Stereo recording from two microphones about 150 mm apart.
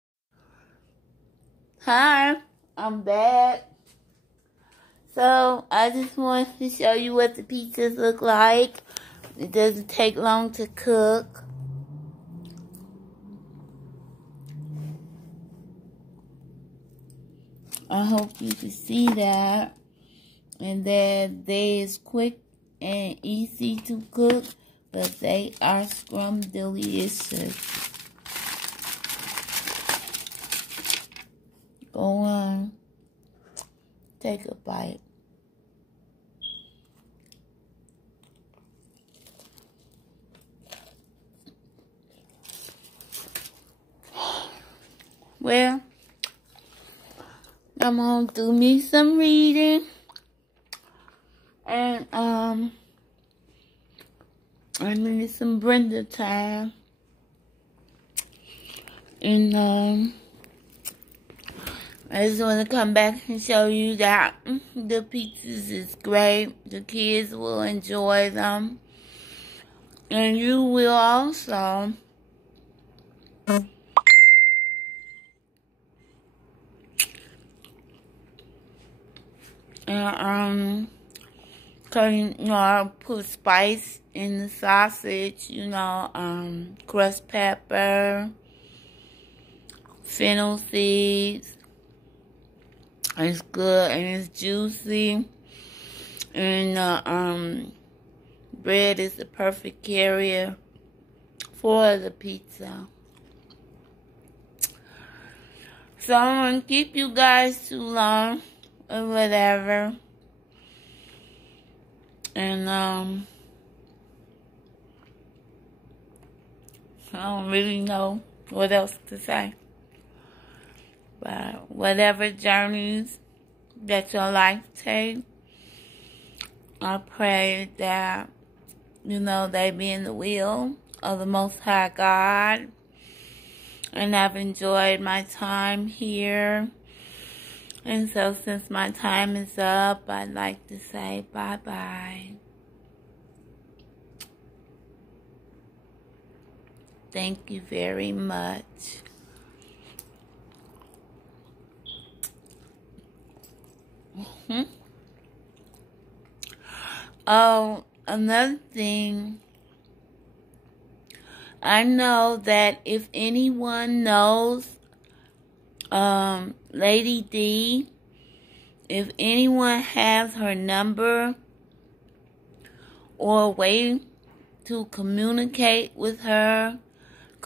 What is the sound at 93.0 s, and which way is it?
Speech, 20° left (ahead or behind).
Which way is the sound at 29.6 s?
10° right (ahead or behind).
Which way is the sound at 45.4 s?
10° left (ahead or behind).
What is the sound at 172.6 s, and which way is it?
Chewing, 10° left (ahead or behind).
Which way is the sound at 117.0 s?
10° left (ahead or behind).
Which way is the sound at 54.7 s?
20° left (ahead or behind).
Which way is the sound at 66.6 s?
15° left (ahead or behind).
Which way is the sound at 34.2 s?
45° left (ahead or behind).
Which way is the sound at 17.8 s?
35° left (ahead or behind).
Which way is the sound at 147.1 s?
10° left (ahead or behind).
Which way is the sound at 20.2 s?
35° left (ahead or behind).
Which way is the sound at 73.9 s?
90° right.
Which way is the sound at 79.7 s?
10° left (ahead or behind).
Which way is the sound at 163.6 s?
15° left (ahead or behind).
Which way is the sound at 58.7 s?
45° left (ahead or behind).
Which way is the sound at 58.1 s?
65° left (ahead or behind).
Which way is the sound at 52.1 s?
20° left (ahead or behind).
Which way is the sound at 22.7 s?
50° left (ahead or behind).